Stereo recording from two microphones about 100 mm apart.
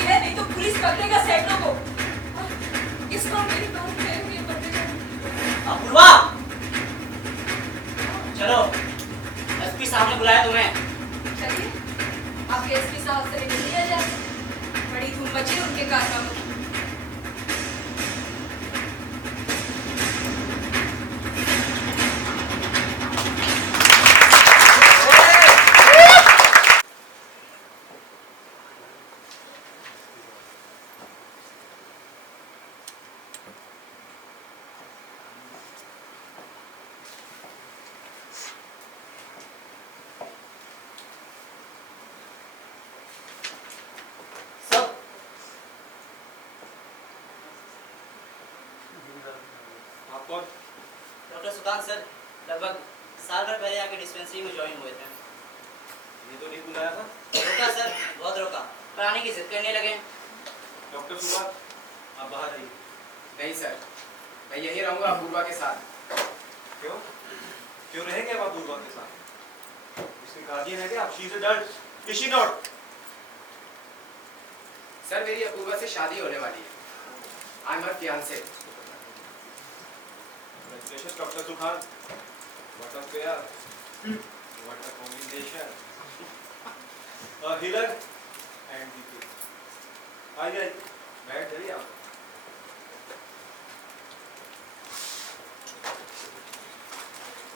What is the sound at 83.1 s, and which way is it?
Speech, 10° left (ahead or behind).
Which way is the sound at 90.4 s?
20° left (ahead or behind).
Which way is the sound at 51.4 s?
10° left (ahead or behind).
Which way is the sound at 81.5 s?
20° left (ahead or behind).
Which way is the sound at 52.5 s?
15° left (ahead or behind).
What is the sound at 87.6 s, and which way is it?
Speech, 15° left (ahead or behind).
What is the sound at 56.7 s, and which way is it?
Speech, 15° left (ahead or behind).